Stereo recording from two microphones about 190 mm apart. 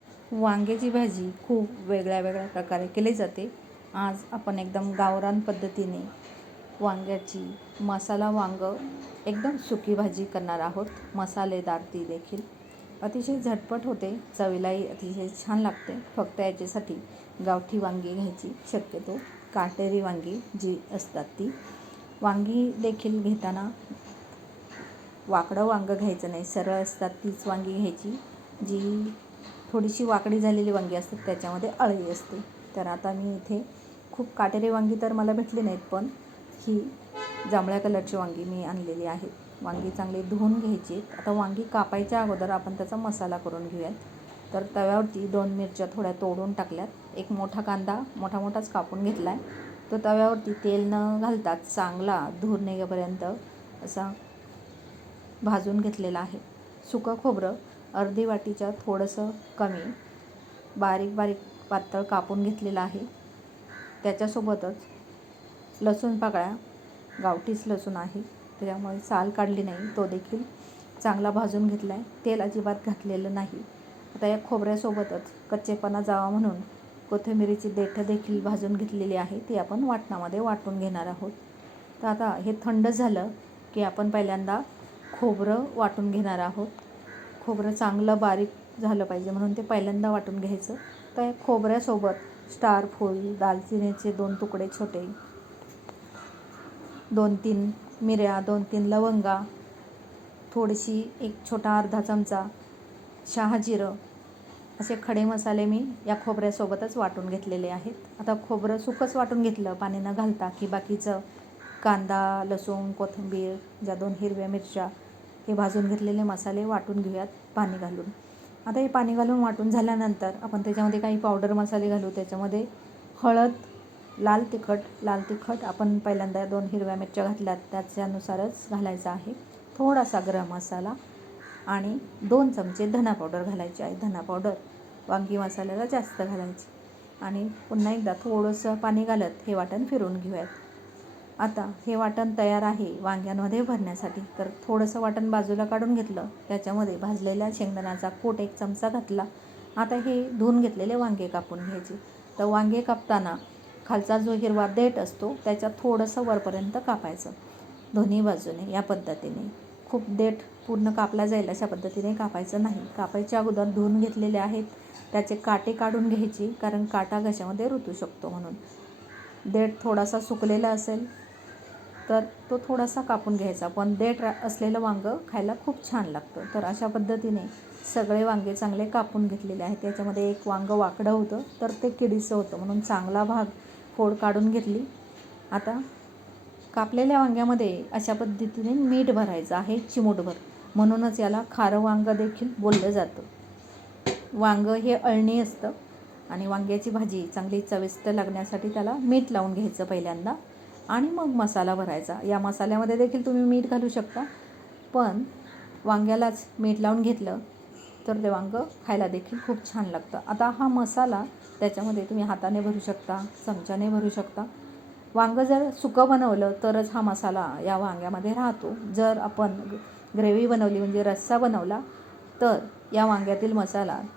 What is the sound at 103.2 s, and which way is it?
A woman's voice, 5° right (ahead or behind).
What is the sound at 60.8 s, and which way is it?
A woman's voice, 5° right (ahead or behind).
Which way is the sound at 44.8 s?
10° right (ahead or behind).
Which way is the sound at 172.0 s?
10° right (ahead or behind).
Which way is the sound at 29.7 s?
10° right (ahead or behind).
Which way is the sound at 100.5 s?
10° right (ahead or behind).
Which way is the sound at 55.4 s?
5° right (ahead or behind).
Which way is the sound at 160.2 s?
10° right (ahead or behind).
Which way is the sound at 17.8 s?
20° right (ahead or behind).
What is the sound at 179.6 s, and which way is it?
A woman's voice, 10° right (ahead or behind).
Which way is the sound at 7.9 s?
5° right (ahead or behind).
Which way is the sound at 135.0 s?
10° right (ahead or behind).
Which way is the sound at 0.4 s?
10° right (ahead or behind).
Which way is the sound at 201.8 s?
10° right (ahead or behind).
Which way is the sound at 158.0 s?
10° right (ahead or behind).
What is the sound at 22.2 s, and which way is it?
A woman's voice, centre (ahead or behind).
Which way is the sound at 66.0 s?
5° right (ahead or behind).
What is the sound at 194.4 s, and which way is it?
A woman's voice, 5° right (ahead or behind).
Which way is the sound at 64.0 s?
5° right (ahead or behind).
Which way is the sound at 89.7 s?
5° right (ahead or behind).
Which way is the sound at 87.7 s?
5° right (ahead or behind).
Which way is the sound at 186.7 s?
5° right (ahead or behind).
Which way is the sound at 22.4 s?
10° right (ahead or behind).